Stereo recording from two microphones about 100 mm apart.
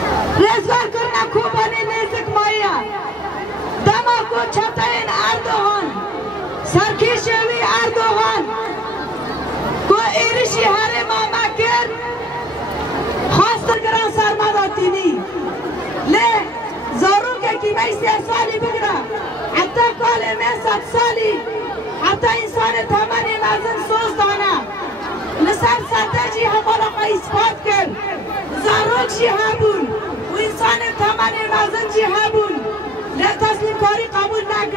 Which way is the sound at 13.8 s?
25° left (ahead or behind).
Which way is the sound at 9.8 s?
10° left (ahead or behind).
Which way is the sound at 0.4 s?
15° left (ahead or behind).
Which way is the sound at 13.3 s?
10° left (ahead or behind).